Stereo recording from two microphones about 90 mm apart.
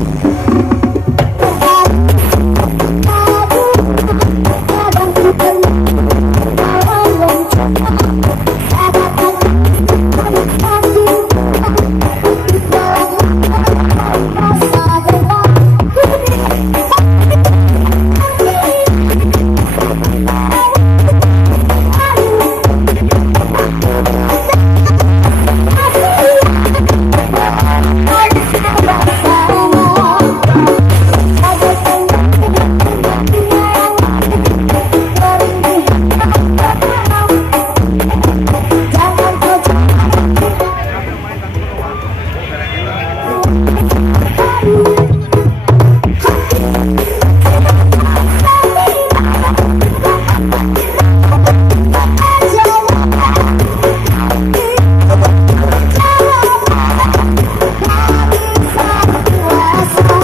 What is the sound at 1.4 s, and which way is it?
Music, 30° right (ahead or behind).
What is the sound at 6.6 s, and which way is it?
Music, 25° right (ahead or behind).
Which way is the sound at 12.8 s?
30° right (ahead or behind).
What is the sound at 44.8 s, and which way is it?
Music, 45° right (ahead or behind).